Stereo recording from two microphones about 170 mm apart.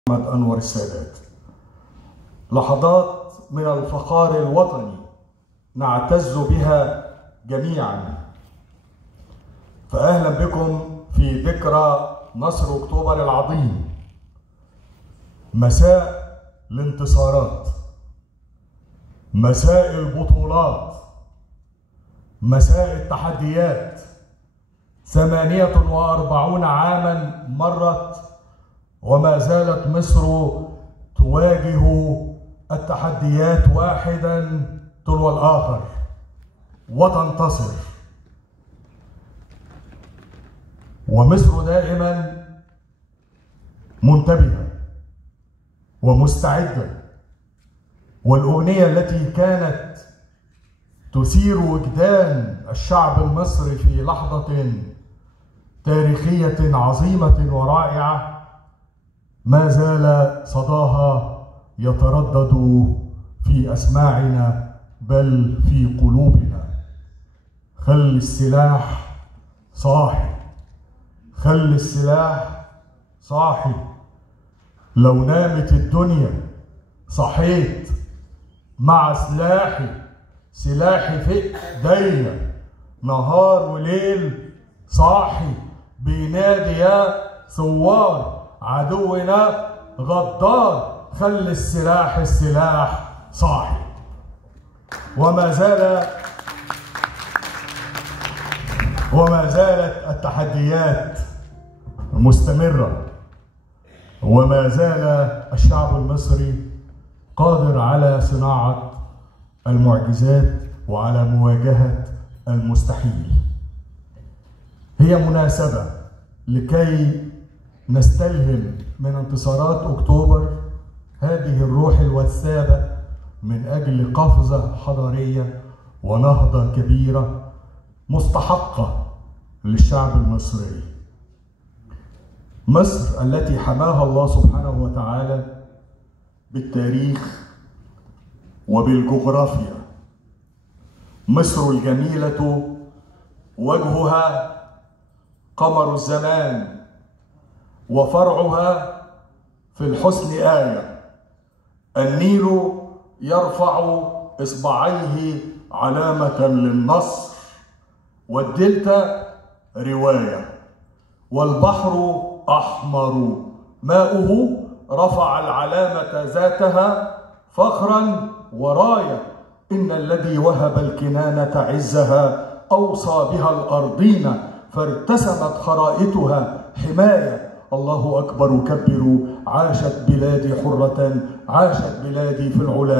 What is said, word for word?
محمد أنور السادات. لحظات من الفخار الوطني نعتز بها جميعا. فأهلا بكم في ذكرى نصر أكتوبر العظيم، مساء الانتصارات، مساء البطولات، مساء التحديات. ثمانية وأربعون عاما مرت وما زالت مصر تواجه التحديات واحدا تلو الآخر وتنتصر. ومصر دائما منتبهة ومستعدة، والأغنية التي كانت تثير وجدان الشعب المصري في لحظة تاريخية عظيمة ورائعة ما زال صداها يتردد في أسماعنا بل في قلوبنا. خل السلاح صاحي، خل السلاح صاحي، لو نامت الدنيا صحيت مع سلاحي، سلاحي في ايديا نهار وليل صاحي بينادي يا ثوار عدونا غدار. خل السلاح السلاح صاحي. وما زال وما زالت التحديات مستمرة، وما زال الشعب المصري قادر على صناعة المعجزات وعلى مواجهة المستحيل. هي مناسبة لكي نستلهم من انتصارات أكتوبر هذه الروح الوثابة من أجل قفزة حضارية ونهضة كبيرة مستحقة للشعب المصري. مصر التي حماها الله سبحانه وتعالى بالتاريخ وبالجغرافيا، مصر الجميلة وجهها قمر الزمان وفرعها في الحسن آية. النيل يرفع إصبعيه علامة للنصر، والدلتا رواية، والبحر أحمر ماؤه رفع العلامة ذاتها فخرا وراية. إن الذي وهب الكنانة عزها أوصى بها الأرضين فارتسمت خرائطها حماية. الله أكبر كبروا، عاشت بلادي حرة، عاشت بلادي في العلا.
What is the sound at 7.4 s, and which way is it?
A man's voice, 30° left (ahead or behind).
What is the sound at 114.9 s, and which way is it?
A man's voice, 30° left (ahead or behind).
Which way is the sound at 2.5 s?
30° left (ahead or behind).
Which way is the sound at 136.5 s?
30° left (ahead or behind).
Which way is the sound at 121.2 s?
30° left (ahead or behind).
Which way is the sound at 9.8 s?
30° left (ahead or behind).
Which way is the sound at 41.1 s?
30° left (ahead or behind).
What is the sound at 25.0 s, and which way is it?
A man's voice, 35° left (ahead or behind).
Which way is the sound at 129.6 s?
30° left (ahead or behind).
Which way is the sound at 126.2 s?
30° left (ahead or behind).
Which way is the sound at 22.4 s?
30° left (ahead or behind).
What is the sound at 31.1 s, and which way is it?
A man's voice, 30° left (ahead or behind).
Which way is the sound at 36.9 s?
30° left (ahead or behind).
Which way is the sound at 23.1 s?
35° left (ahead or behind).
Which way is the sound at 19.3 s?
35° left (ahead or behind).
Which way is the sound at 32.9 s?
35° left (ahead or behind).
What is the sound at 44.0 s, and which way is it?
A man's voice, 30° left (ahead or behind).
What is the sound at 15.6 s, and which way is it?
A man's voice, 30° left (ahead or behind).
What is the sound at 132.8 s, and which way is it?
A man's voice, 30° left (ahead or behind).